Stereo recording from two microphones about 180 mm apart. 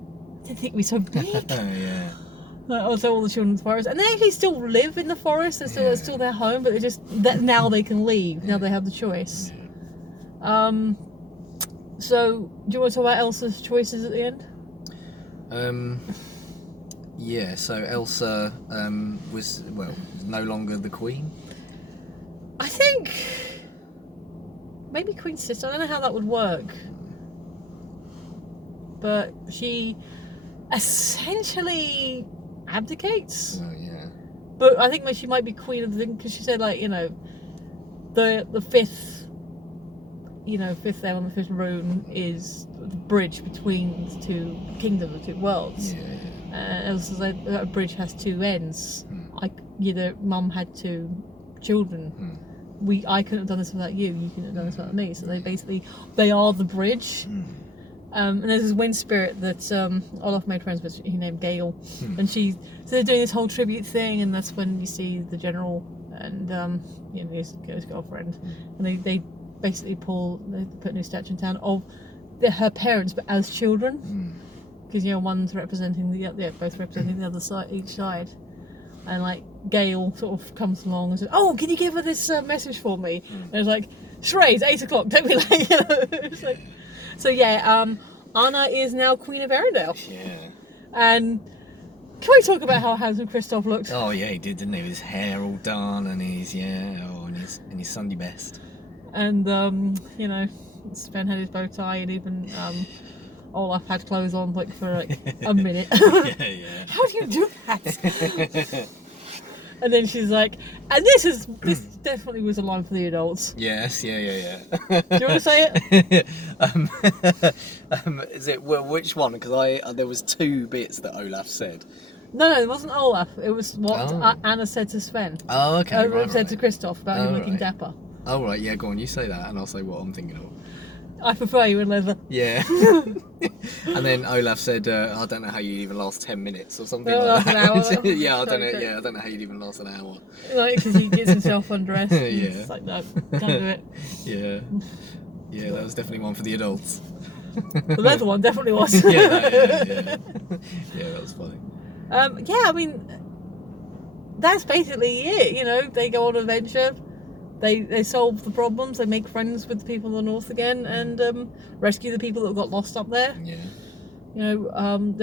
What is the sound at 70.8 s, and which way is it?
Speech, 15° right (ahead or behind).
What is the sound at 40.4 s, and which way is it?
Speech, 15° right (ahead or behind).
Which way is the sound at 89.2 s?
15° right (ahead or behind).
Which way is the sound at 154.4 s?
20° right (ahead or behind).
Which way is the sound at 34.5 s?
15° right (ahead or behind).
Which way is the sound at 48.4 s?
20° right (ahead or behind).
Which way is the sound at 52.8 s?
15° right (ahead or behind).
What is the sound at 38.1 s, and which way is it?
Speech, 20° right (ahead or behind).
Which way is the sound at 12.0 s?
20° right (ahead or behind).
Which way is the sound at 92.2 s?
20° right (ahead or behind).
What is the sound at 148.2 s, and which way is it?
A woman's voice, 15° right (ahead or behind).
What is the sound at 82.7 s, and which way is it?
A woman's voice, 20° right (ahead or behind).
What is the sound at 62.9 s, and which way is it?
A woman's voice, 20° right (ahead or behind).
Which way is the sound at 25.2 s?
15° right (ahead or behind).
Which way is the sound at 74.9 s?
20° right (ahead or behind).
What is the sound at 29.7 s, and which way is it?
Speech, 15° right (ahead or behind).